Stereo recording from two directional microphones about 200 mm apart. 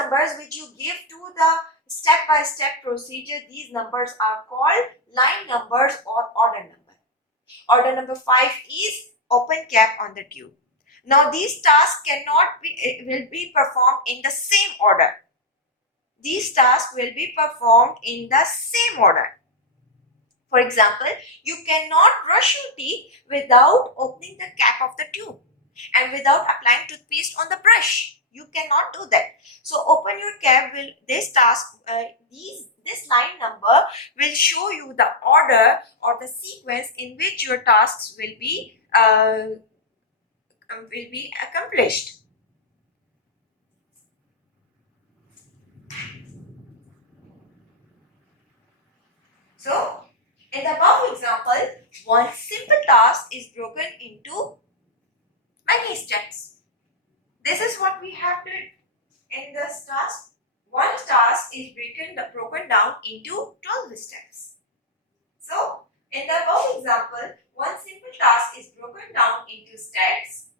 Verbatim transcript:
numbers which you give to the step-by-step procedure, these numbers are called line numbers or order number. Order number five is open cap on the tube. Now these tasks cannot be, will be performed in the same order. These tasks will be performed in the same order. For example, you cannot brush your teeth without opening the cap of the tube and without applying toothpaste on the brush. You cannot do that. So open your cap will this task uh, these this line number will show you the order or the sequence in which your tasks will be uh, will be accomplished. So in the above example, one simple task is broken into many steps. This is what we have did in this task. One task is broken, broken down into twelve steps. So, in the above example, one simple task is broken down into steps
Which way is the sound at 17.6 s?
35° left (ahead or behind).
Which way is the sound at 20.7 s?
35° left (ahead or behind).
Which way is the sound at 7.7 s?
20° left (ahead or behind).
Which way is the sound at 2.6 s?
20° left (ahead or behind).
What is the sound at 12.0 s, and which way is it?
A woman's voice, 30° left (ahead or behind).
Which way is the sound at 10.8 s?
40° left (ahead or behind).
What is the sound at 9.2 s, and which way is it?
A woman's voice, 40° left (ahead or behind).